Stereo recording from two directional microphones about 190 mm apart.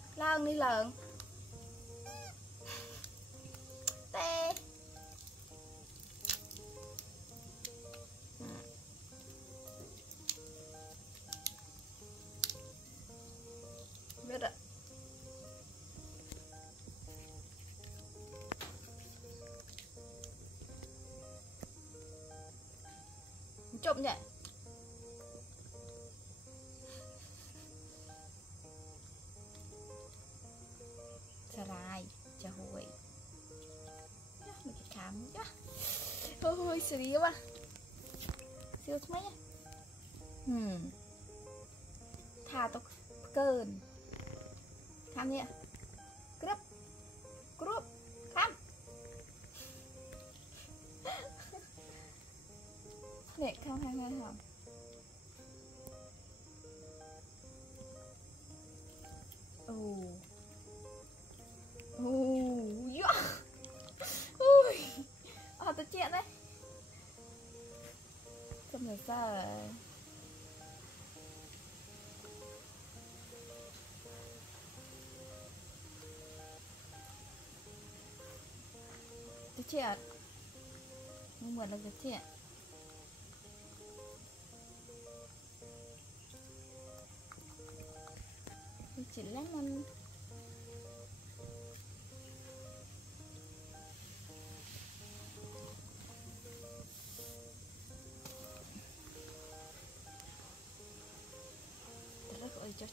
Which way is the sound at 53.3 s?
20° left (ahead or behind).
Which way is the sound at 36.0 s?
10° left (ahead or behind).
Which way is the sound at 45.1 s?
15° left (ahead or behind).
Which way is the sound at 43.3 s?
10° left (ahead or behind).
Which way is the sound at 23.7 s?
10° left (ahead or behind).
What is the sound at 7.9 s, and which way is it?
Music, 10° left (ahead or behind).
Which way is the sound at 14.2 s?
10° left (ahead or behind).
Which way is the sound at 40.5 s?
10° left (ahead or behind).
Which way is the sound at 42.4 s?
10° left (ahead or behind).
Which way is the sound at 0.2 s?
5° left (ahead or behind).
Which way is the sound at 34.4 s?
5° left (ahead or behind).